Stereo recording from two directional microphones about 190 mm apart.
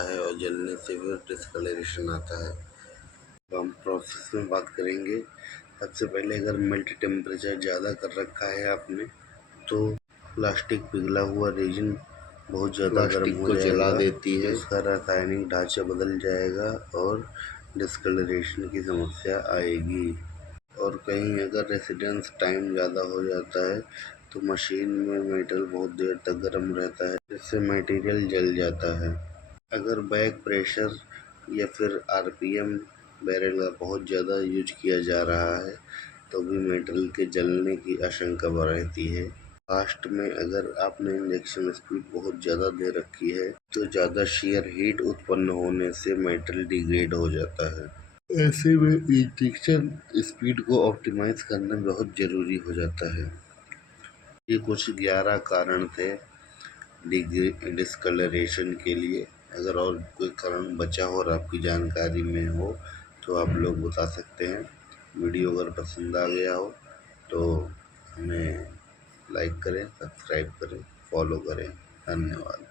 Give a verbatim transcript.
है और जलने से भी डिस्कलरेशन आता है। तो हम प्रोसेस में बात करेंगे। सबसे पहले अगर मेल्ट टेम्परेचर ज़्यादा कर रखा है आपने तो प्लास्टिक पिघला हुआ रेजिन बहुत ज़्यादा गर्म हो जाएगा, जला देती है, इसका रासायनिक ढांचा बदल जाएगा और डिस्कलरेशन की समस्या आएगी। और कहीं अगर रेसिडेंस टाइम ज़्यादा हो जाता है तो मशीन में मेटल बहुत देर तक गर्म रहता है, जिससे मटेरियल जल जाता है। अगर बैक प्रेशर या फिर आरपीएम बैरल का बहुत ज़्यादा यूज किया जा रहा है तो भी मेटल के जलने की आशंका रहती है। लास्ट में अगर आपने इंजेक्शन स्पीड बहुत ज़्यादा दे रखी है तो ज़्यादा शेयर हीट उत्पन्न होने से मेटल डिग्रेड हो जाता है। ऐसे में इंजेक्शन स्पीड को ऑप्टिमाइज करना बहुत ज़रूरी हो जाता है। ये कुछ ग्यारह कारण थे डिस्कलरेशन के लिए। अगर और कोई कारण बचा हो और आपकी जानकारी में हो तो आप लोग बता सकते हैं। वीडियो अगर पसंद आ गया हो तो हमें लाइक करें, सब्सक्राइब करें, फॉलो करें। धन्यवाद।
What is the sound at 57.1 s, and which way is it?
Speech, 25° left (ahead or behind).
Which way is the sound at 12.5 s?
25° left (ahead or behind).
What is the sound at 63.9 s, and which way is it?
Speech, 25° left (ahead or behind).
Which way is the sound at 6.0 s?
25° left (ahead or behind).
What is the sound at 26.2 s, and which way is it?
Speech, 25° left (ahead or behind).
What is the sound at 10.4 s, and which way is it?
A man's voice, 20° left (ahead or behind).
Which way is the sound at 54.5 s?
25° left (ahead or behind).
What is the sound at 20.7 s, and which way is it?
Speech, 25° left (ahead or behind).